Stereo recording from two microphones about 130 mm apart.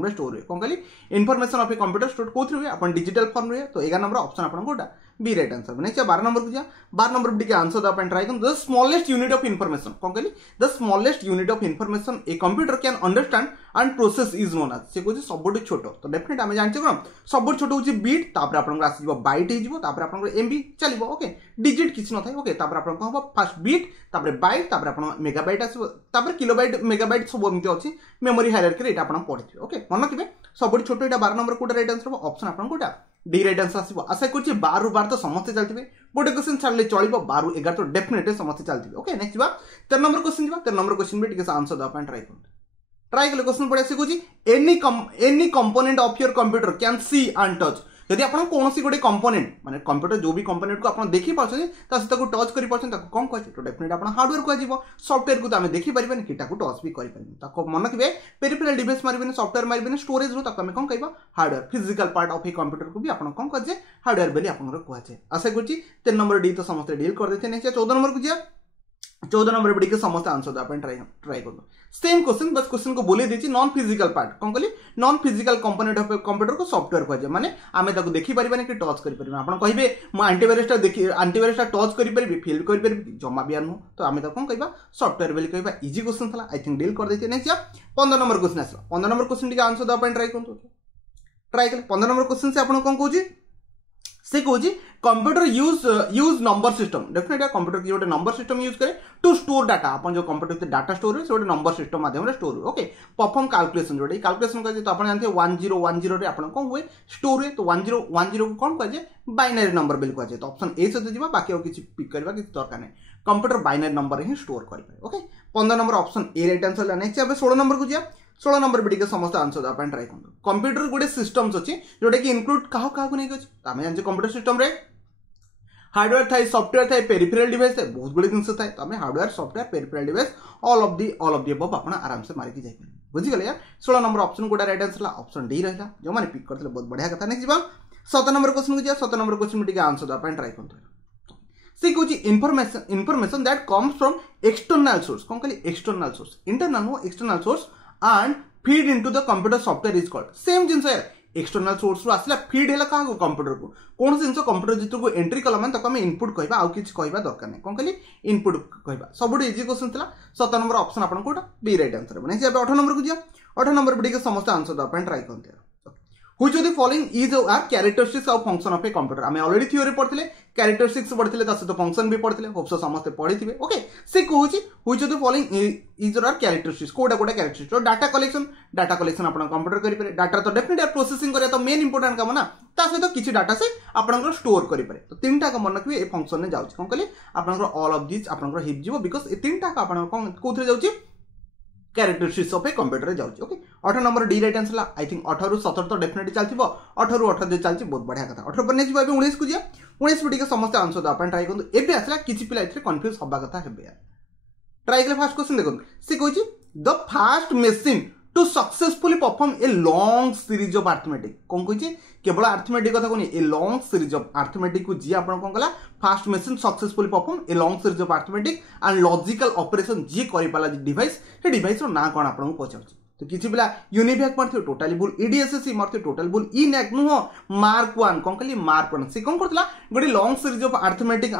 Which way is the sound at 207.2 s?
35° right (ahead or behind).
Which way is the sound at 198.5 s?
20° right (ahead or behind).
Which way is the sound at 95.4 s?
10° right (ahead or behind).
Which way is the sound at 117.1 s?
30° right (ahead or behind).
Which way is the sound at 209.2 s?
5° right (ahead or behind).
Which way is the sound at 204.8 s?
10° right (ahead or behind).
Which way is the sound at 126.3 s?
10° right (ahead or behind).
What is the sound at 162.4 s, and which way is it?
A man's voice, 35° right (ahead or behind).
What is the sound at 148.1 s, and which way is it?
Speech, 40° right (ahead or behind).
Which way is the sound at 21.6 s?
5° right (ahead or behind).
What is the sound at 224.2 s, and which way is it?
Speech, 40° right (ahead or behind).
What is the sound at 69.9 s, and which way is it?
Speech, 5° right (ahead or behind).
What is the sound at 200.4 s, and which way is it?
Speech, 5° right (ahead or behind).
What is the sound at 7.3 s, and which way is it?
Speech, 5° right (ahead or behind).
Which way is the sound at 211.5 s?
5° right (ahead or behind).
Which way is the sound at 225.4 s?
5° right (ahead or behind).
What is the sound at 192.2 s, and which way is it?
Speech, 5° right (ahead or behind).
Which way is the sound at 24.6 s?
10° right (ahead or behind).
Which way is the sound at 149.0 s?
10° right (ahead or behind).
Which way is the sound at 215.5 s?
5° right (ahead or behind).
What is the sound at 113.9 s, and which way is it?
Speech, 10° right (ahead or behind).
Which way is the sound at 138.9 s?
5° right (ahead or behind).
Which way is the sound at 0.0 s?
10° right (ahead or behind).